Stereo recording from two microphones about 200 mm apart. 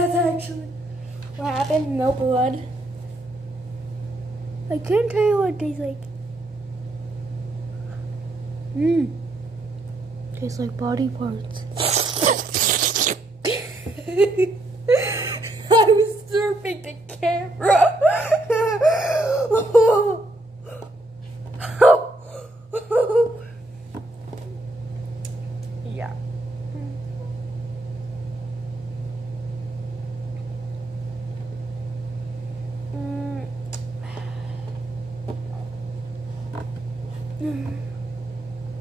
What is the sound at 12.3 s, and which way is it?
Zipper, 40° right (ahead or behind).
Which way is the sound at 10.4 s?
15° right (ahead or behind).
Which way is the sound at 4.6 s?
5° right (ahead or behind).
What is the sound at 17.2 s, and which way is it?
Whimper, 5° left (ahead or behind).